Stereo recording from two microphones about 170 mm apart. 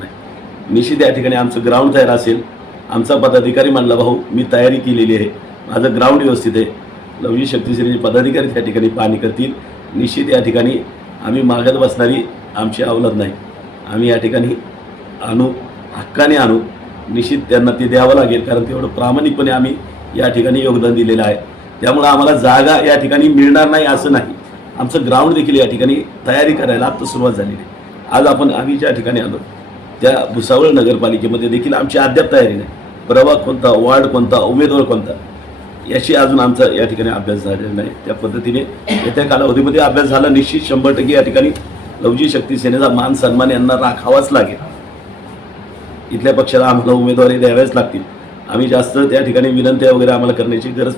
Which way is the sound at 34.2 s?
15° left (ahead or behind).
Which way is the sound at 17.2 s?
15° left (ahead or behind).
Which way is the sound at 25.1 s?
15° left (ahead or behind).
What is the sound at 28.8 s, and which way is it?
A man's voice, 10° left (ahead or behind).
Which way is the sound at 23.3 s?
15° left (ahead or behind).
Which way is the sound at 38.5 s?
10° left (ahead or behind).